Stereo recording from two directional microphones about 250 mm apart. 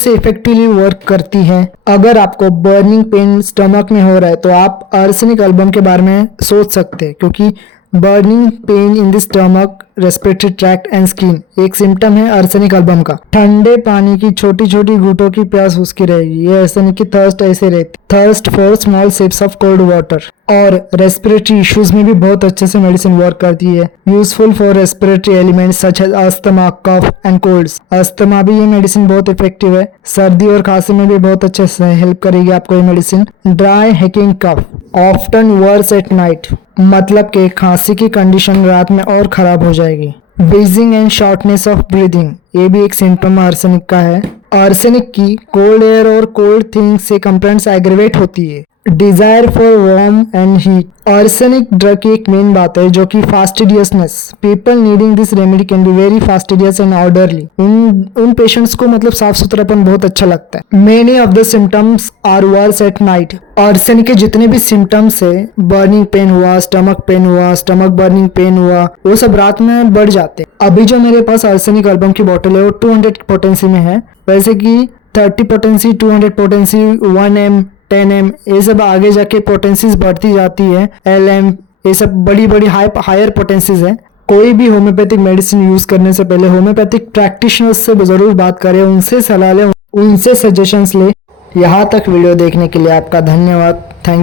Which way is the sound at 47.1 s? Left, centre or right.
Left.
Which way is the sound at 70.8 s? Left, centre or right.
Left.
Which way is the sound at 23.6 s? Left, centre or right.
Left.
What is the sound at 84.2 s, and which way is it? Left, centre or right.
Speech, left.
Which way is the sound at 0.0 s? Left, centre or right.
Left.